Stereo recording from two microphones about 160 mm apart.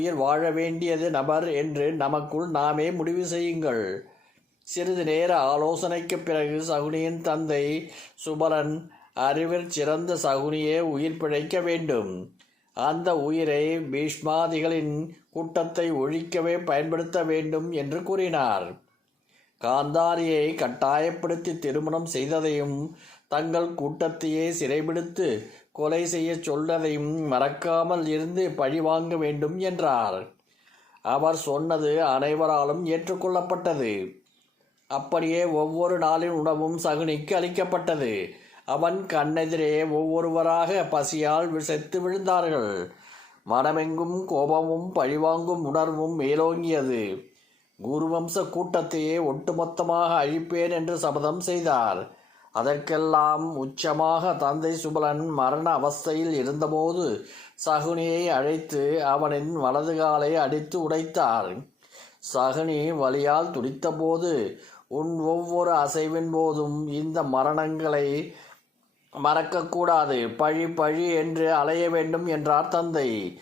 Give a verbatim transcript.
வாழ வேண்டியது நபர் என்று நமக்குள் நாமே முடிவு செய்யுங்கள். சிறிது நேர ஆலோசனைக்கு பிறகு சகுனியின் தந்தை சுபரன் அறிவில் சிறந்த சகுனியே உயிர் பிழைக்க வேண்டும். அந்த உயிரை பீஷ்மாதிகளின் கூட்டத்தை ஒழிக்கவே பயன்படுத்த வேண்டும் என்று கூறினார். காந்தாரியை கட்டாயப்படுத்தி திருமணம் செய்ததையும் தங்கள் கூட்டத்தையே சிறைபிடித்து கொலை செய்ய சொன்னதையும் மறக்காமல் இருந்து பழிவாங்க வேண்டும் என்றார். அவர் சொன்னது அனைவராலும் ஏற்றுக்கொள்ளப்பட்டது. அப்படியே ஒவ்வொரு நாளின் உணவும் சகுனிக்கு அளிக்கப்பட்டது. அவன் கண்ணெதிரே ஒவ்வொருவராக பசியால் செத்து விழுந்தார்கள். மனமெங்கும் கோபமும் பழிவாங்கும் உணர்வும் மேலோங்கியது. குருவம்ச கூட்டத்தையே ஒட்டுமொத்தமாக அழிப்பேன் என்று சபதம் செய்தார். அதற்கெல்லாம் உச்சமாக தந்தை சுபலன் மரண அவஸ்தையில் இருந்தபோது சகுனியை அழைத்து அவனின் வலது காலை அடித்து உடைத்தார். சகுனி வலியால் துடித்தபோது, உன் ஒவ்வொரு அசைவின் போதும் இந்த மரணங்களை மறக்கக்கூடாது, பழி பழி என்று அலைய வேண்டும் என்றார் தந்தை.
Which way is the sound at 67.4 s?
25° right (ahead or behind).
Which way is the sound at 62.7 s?
30° right (ahead or behind).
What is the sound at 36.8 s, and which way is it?
A man's voice, 5° right (ahead or behind).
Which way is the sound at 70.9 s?
5° right (ahead or behind).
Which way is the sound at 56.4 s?
5° right (ahead or behind).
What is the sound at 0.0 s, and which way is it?
Speech, 5° right (ahead or behind).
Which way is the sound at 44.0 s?
10° right (ahead or behind).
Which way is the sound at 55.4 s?
30° right (ahead or behind).